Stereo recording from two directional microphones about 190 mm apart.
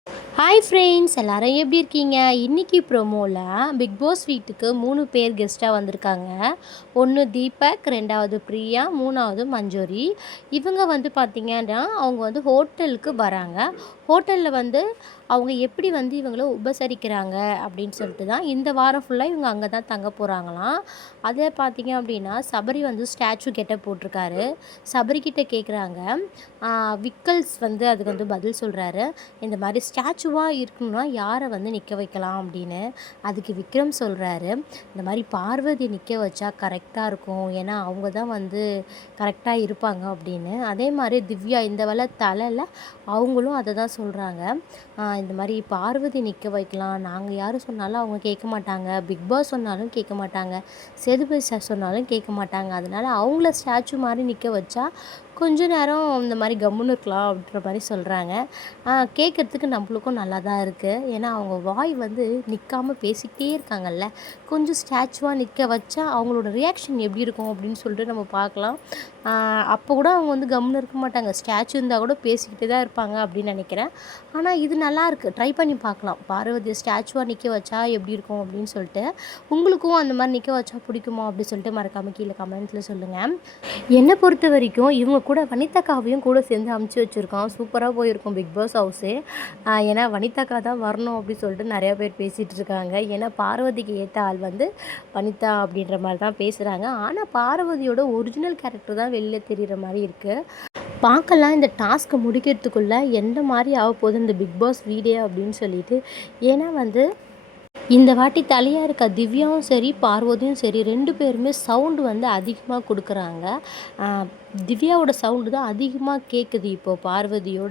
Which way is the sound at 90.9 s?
5° left (ahead or behind).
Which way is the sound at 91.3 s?
15° left (ahead or behind).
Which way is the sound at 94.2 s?
15° left (ahead or behind).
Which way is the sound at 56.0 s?
10° left (ahead or behind).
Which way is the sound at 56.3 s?
25° left (ahead or behind).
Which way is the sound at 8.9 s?
15° left (ahead or behind).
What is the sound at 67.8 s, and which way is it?
Speech, 25° left (ahead or behind).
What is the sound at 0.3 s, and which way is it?
A woman's voice, 25° left (ahead or behind).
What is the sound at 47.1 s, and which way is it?
Speech, 20° left (ahead or behind).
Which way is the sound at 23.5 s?
25° left (ahead or behind).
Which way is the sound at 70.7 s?
20° left (ahead or behind).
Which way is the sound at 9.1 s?
25° left (ahead or behind).